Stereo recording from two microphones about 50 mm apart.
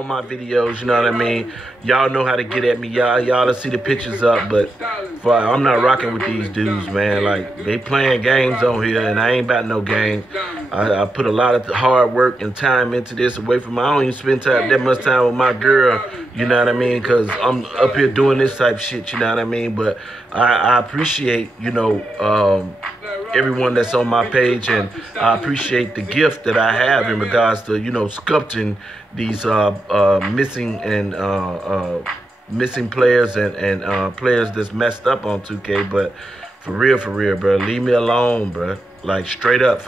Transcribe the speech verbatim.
my videos, you know what I mean? Y'all know how to get at me. Y'all y'all to see the pictures up, but for, I'm not rocking with these dudes, man. Like, they playing games on here, and I ain't about no game. I, I put a lot of hard work and time into this away from my, I don't even spend time, that much time with my girl, you know what I mean? Because I'm up here doing this type of shit, you know what I mean? But I, I appreciate, you know, um, everyone that's on my page, and I appreciate the gift that I have in regards to, you know, sculpting these uh, uh, missing and uh, uh, missing players and, and uh, players that's messed up on two K. But for real, for real, bro, leave me alone, bro. Like, straight up.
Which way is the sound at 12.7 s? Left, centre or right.
Centre.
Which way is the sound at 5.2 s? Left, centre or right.
Right.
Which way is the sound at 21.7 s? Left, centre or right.
Centre.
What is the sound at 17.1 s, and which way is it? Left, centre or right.
Speech, right.